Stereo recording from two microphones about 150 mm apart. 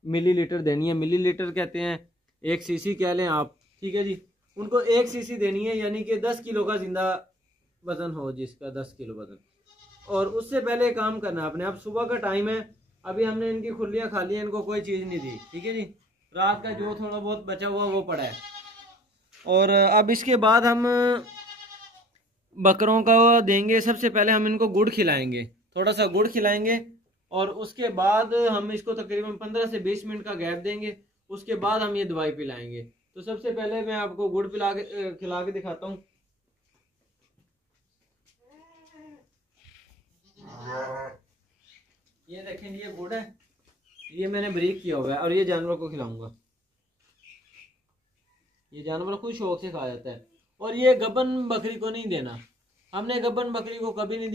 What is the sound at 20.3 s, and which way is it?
Speech, 25° right (ahead or behind).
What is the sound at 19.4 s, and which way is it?
Speech, 90° right.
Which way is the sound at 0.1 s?
30° left (ahead or behind).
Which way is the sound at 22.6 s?
60° right (ahead or behind).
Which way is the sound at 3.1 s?
25° right (ahead or behind).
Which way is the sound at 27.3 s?
35° right (ahead or behind).